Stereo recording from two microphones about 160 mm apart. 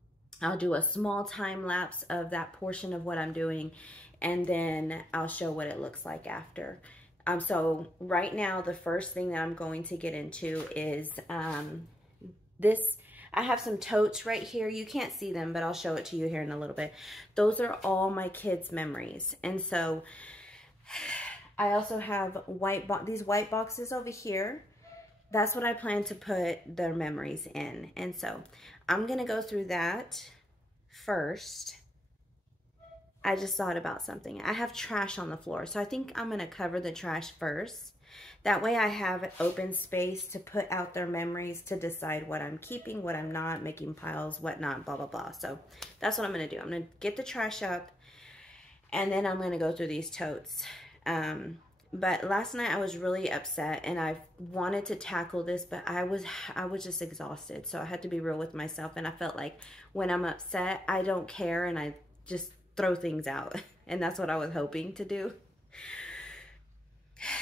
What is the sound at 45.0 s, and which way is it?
Speech, centre (ahead or behind).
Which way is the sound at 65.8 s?
5° left (ahead or behind).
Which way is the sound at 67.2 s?
5° left (ahead or behind).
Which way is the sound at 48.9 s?
5° left (ahead or behind).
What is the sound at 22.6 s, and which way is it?
A woman's voice, 15° left (ahead or behind).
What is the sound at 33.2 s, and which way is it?
A woman's voice, centre (ahead or behind).